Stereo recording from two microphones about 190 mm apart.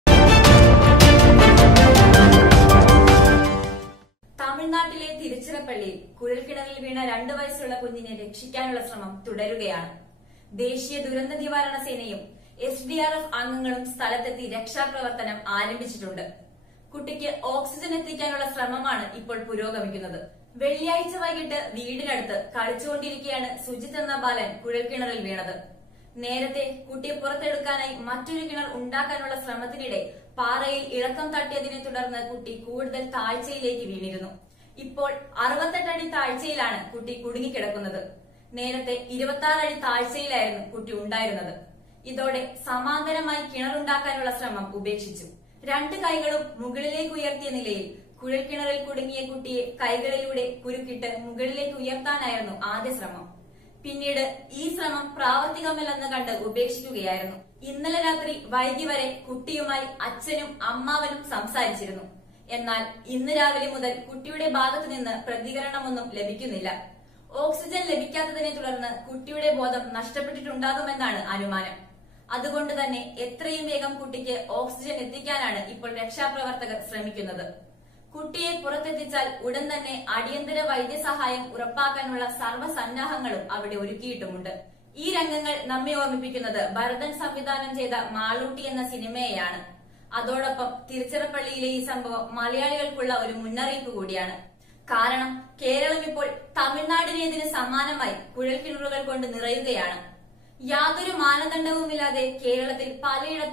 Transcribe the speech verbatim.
തമിഴ്നാട്ടിലെ തിരുച്ചിറപ്പള്ളിയിൽ കുഴൽക്കിണറിൽ വീണ രണ്ടു വയസ്സുള്ള കുഞ്ഞിനെ രക്ഷിക്കാനുള്ള ശ്രമം തുടരുകയാണ്. ദേശീയ ദുരന്ത നിവാരണ സേനയും എസ് ഡി ആർ എഫ് അംഗങ്ങളും സ്ഥലത്തെത്തി രക്ഷാപ്രവർത്തനം ആരംഭിച്ചിട്ടുണ്ട്. കുട്ടിക്ക് ഓക്സിജൻ എത്തിക്കാനുള്ള ശ്രമമാണ് ഇപ്പോൾ പുരോഗമിക്കുന്നത്. വെള്ളിയാഴ്ച വൈകിട്ട് വീടിനടുത്ത് കളിച്ചുകൊണ്ടിരിക്കെയാണ് സുജിത് എന്ന ബാലൻ കുഴൽക്കിണറിൽ വീണത്. നേരത്തെ കുട്ടിയെ പുറത്തെടുക്കാനായി മറ്റൊരു കിണർ ഉണ്ടാക്കാനുള്ള ശ്രമത്തിനിടെ പാറയിൽ ഇളക്കം തട്ടിയതിനെ തുടർന്ന് കുട്ടി കൂടുതൽ താഴ്ചയിലേക്ക് വീണിരുന്നു. ഇപ്പോൾ അറുപത്തെട്ട് അടി താഴ്ചയിലാണ് കുട്ടി കുടുങ്ങിക്കിടക്കുന്നത്. നേരത്തെ ഇരുപത്തി ആറ് അടി താഴ്ചയിലായിരുന്നു കുട്ടി ഉണ്ടായിരുന്നത്. ഇതോടെ സമാന്തരമായി കിണറുണ്ടാക്കാനുള്ള ശ്രമം ഉപേക്ഷിച്ചു. രണ്ട് കൈകളും മുകളിലേക്ക് ഉയർത്തിയ നിലയിൽ കുഴൽക്കിണറിൽ കുടുങ്ങിയ കുട്ടിയെ കൈകളിലൂടെ കുരുക്കിട്ട് മുകളിലേക്ക് ഉയർത്താനായിരുന്നു ആദ്യ ശ്രമം. പിന്നീട് ഈ ശ്രമം പ്രാവർത്തികമല്ലെന്ന് കണ്ട് ഉപേക്ഷിക്കുകയായിരുന്നു. ഇന്നലെ രാത്രി വൈകി വരെ കുട്ടിയുമായി അച്ഛനും അമ്മാവനും സംസാരിച്ചിരുന്നു. എന്നാൽ ഇന്ന് രാവിലെ മുതൽ കുട്ടിയുടെ ഭാഗത്തു നിന്ന് പ്രതികരണമൊന്നും ലഭിക്കുന്നില്ല. ഓക്സിജൻ ലഭിക്കാത്തതിനെ തുടർന്ന് കുട്ടിയുടെ ബോധം നഷ്ടപ്പെട്ടിട്ടുണ്ടാകുമെന്നാണ് അനുമാനം. അതുകൊണ്ട് തന്നെ എത്രയും വേഗം കുട്ടിക്ക് ഓക്സിജൻ എത്തിക്കാനാണ് ഇപ്പോൾ രക്ഷാപ്രവർത്തകർ ശ്രമിക്കുന്നത്. കുട്ടിയെ പുറത്തെത്തിച്ചാൽ ഉടൻ തന്നെ അടിയന്തര വൈദ്യസഹായം ഉറപ്പാക്കാനുള്ള സർവ്വസന്നാഹങ്ങളും അവിടെ ഒരുക്കിയിട്ടുമുണ്ട്. ഈ രംഗങ്ങൾ നമ്മെ ഓർമ്മിപ്പിക്കുന്നത് ഭരതൻ സംവിധാനം ചെയ്ത മാളൂട്ടി എന്ന സിനിമയെയാണ്. അതോടൊപ്പം തിരുച്ചിറപ്പള്ളിയിലെ ഈ സംഭവം മലയാളികൾക്കുള്ള ഒരു മുന്നറിയിപ്പ് കൂടിയാണ്. കാരണം കേരളം ഇപ്പോൾ തമിഴ്നാടിനേതിന് സമാനമായി കുഴൽക്കിണറുകൾ കൊണ്ട് നിറയുകയാണ്. യാതൊരു മാനദണ്ഡവുമില്ലാതെ കേരളത്തിൽ പലയിടത്തും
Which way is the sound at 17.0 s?
Centre (ahead or behind).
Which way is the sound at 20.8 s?
Centre (ahead or behind).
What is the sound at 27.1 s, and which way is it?
A woman's voice, 5° left (ahead or behind).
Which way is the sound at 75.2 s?
Centre (ahead or behind).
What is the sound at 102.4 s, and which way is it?
A woman's voice, 5° left (ahead or behind).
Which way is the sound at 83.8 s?
5° left (ahead or behind).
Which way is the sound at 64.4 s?
Centre (ahead or behind).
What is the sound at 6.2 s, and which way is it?
A woman's voice, centre (ahead or behind).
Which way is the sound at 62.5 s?
Centre (ahead or behind).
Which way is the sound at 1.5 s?
Centre (ahead or behind).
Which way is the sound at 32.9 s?
Centre (ahead or behind).